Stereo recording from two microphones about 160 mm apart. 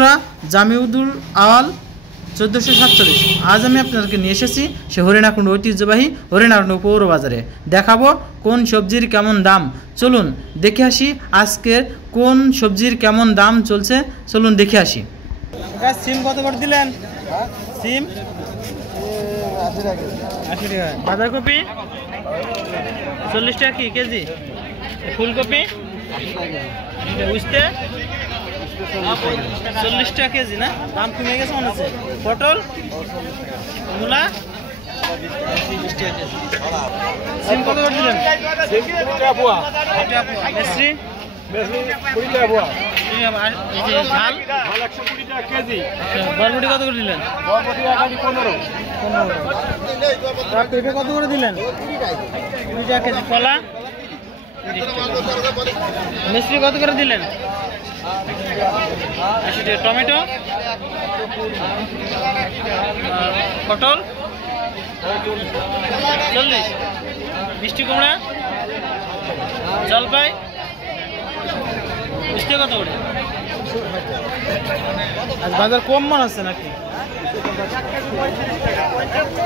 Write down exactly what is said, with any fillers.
জামিউদুল আওয়াল চোদ্দোশো সাতচল্লিশ। আজ আমি আপনাদেরকে নিয়ে এসেছি সে হরিণাকুণ্ড ঐতিহ্যবাহী হরিণাকুণ্ড পৌর বাজারে। দেখাবো কোন সবজির কেমন দাম, চলুন দেখে আসি আজকের কোন সবজির কেমন দাম চলছে, চলুন দেখে আসি। সিম কত করে দিলেন? সিম আশি টাকা। আশি টাকা। বাঁধাকপি চল্লিশ টাকা কি কেজি? ফুলকপি উঠতে চল্লিশ টাকা কেজি না? দাম কমে গেছে মনে হচ্ছে। পটল মূলা তিরিশ টাকা কেজি। সিম কত করে দিলেন? মিশ্রি বরবটি কত করে দিলেন? পনেরো। পেঁপে কত করে দিলেন? কুড়ি টাকা কেজি। কলা মিশ্রি কত করে দিলেন? আশি টাকা। টমেটো পটল চল্লিশ। মিষ্টি কুমড়া জলপাই মিষ্টি কত করে? আজ বাজার কম মনে হচ্ছে নাকি?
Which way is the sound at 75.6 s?
10° left (ahead or behind).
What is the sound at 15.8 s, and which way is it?
Speech, 15° left (ahead or behind).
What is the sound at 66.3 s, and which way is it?
Speech, 10° left (ahead or behind).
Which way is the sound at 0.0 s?
25° right (ahead or behind).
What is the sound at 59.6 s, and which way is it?
Speech, 15° left (ahead or behind).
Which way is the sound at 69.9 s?
20° left (ahead or behind).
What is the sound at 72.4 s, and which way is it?
Speech, 20° left (ahead or behind).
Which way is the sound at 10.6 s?
10° right (ahead or behind).